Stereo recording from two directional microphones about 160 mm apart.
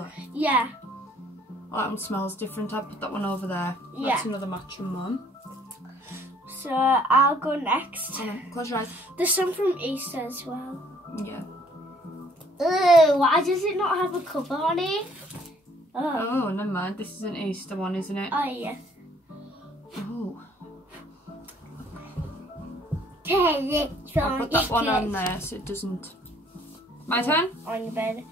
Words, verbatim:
Yeah. Oh, that one smells different. I'll put that one over there. Yeah. That's another matching one. So I'll go next. On, close your eyes. There's some from Easter as well. Yeah. Ugh, why does it not have a cover on it? Oh, oh never mind. This is an Easter one, isn't it? Oh, yeah. Oh. I'll put that one on there so it doesn't. My turn? On your bed.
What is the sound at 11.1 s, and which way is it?
Speech, 15° left (ahead or behind).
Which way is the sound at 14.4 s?
Centre (ahead or behind).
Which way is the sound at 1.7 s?
15° left (ahead or behind).